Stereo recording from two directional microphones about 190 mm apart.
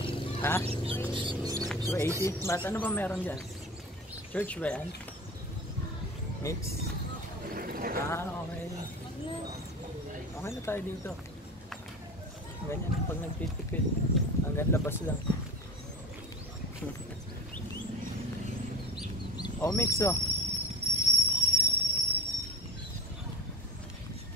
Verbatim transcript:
Ha? two eighty? Ba't ano ba meron dyan? Church ba yan? Mix? Ah, okay. Okay na tayo dito. Ganyan pag nagtitipid. Hanggang labas lang. Oh, mix oh.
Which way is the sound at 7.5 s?
50° right (ahead or behind).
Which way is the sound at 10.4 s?
10° left (ahead or behind).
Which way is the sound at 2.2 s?
15° left (ahead or behind).